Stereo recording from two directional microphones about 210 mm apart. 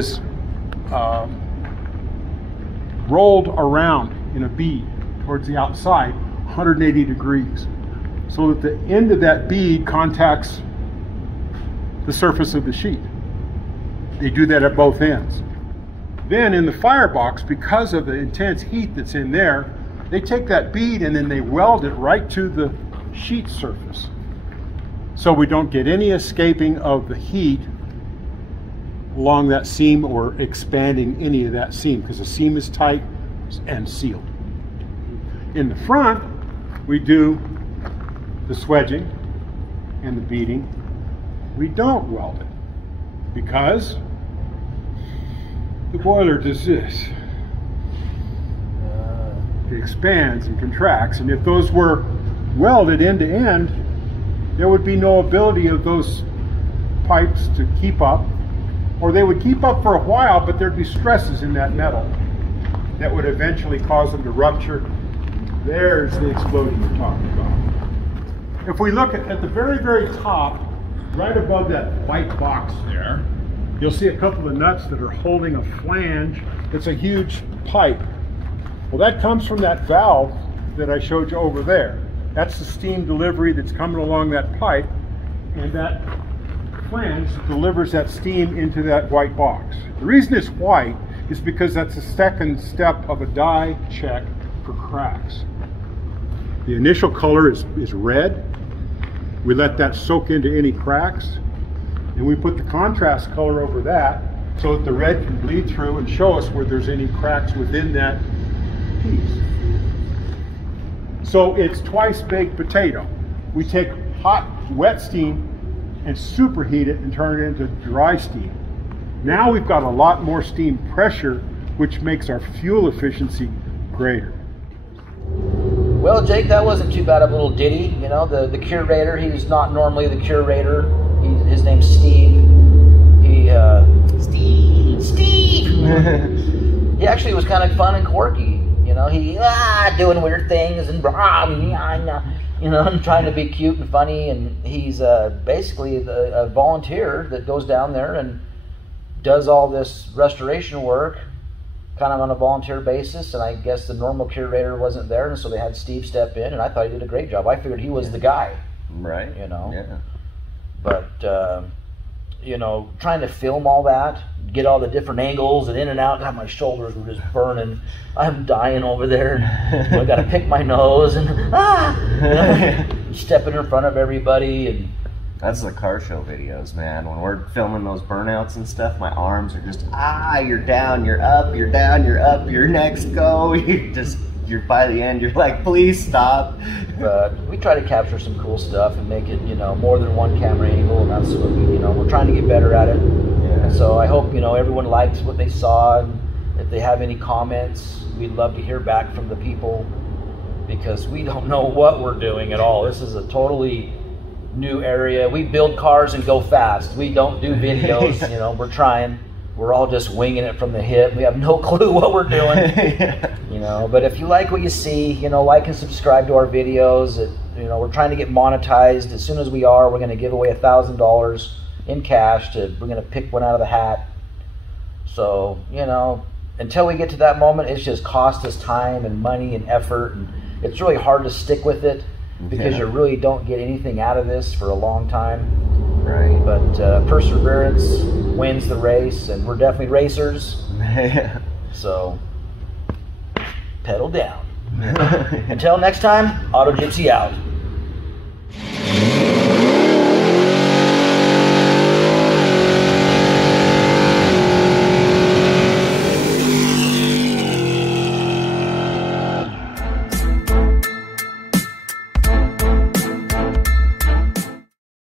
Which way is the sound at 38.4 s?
5° right (ahead or behind).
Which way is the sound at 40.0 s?
5° right (ahead or behind).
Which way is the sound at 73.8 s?
50° left (ahead or behind).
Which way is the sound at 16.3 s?
10° right (ahead or behind).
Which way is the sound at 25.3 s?
5° left (ahead or behind).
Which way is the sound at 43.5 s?
35° right (ahead or behind).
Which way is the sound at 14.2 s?
10° left (ahead or behind).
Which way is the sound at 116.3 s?
20° right (ahead or behind).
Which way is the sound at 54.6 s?
20° right (ahead or behind).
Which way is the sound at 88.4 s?
10° left (ahead or behind).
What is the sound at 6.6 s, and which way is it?
Speech, 15° left (ahead or behind).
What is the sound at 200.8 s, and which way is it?
Speech, 10° right (ahead or behind).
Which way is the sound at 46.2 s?
30° right (ahead or behind).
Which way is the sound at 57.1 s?
15° right (ahead or behind).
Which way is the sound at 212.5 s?
20° left (ahead or behind).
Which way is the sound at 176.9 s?
20° left (ahead or behind).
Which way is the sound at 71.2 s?
35° left (ahead or behind).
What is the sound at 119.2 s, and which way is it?
A man's voice, 10° right (ahead or behind).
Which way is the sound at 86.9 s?
10° left (ahead or behind).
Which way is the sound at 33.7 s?
15° left (ahead or behind).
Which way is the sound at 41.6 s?
15° right (ahead or behind).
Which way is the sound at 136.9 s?
10° right (ahead or behind).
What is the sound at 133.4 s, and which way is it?
Vehicle, 10° right (ahead or behind).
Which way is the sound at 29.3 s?
15° left (ahead or behind).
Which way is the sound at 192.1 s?
5° right (ahead or behind).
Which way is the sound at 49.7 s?
15° right (ahead or behind).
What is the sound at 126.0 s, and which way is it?
Speech, 10° right (ahead or behind).